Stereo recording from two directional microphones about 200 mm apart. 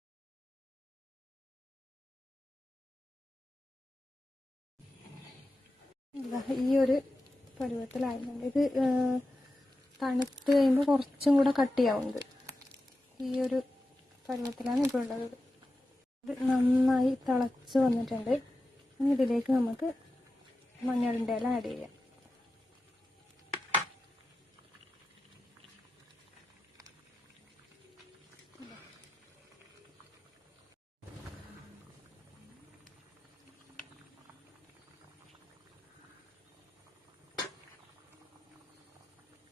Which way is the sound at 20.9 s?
5° right (ahead or behind).